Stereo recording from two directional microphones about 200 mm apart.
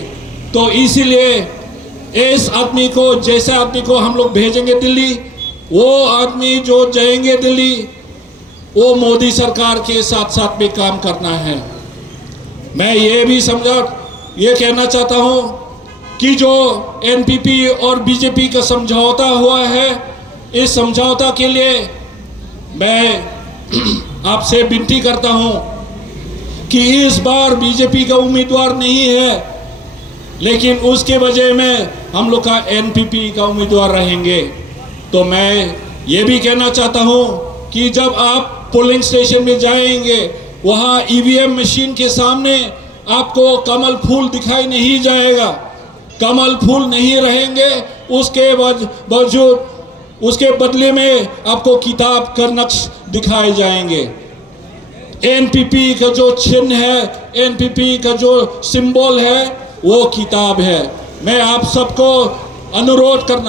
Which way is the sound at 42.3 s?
35° left (ahead or behind).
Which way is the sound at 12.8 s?
35° left (ahead or behind).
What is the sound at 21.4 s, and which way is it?
A man's voice, 35° left (ahead or behind).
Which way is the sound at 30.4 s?
35° left (ahead or behind).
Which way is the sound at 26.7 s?
35° left (ahead or behind).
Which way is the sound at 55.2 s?
35° left (ahead or behind).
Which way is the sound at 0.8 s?
35° left (ahead or behind).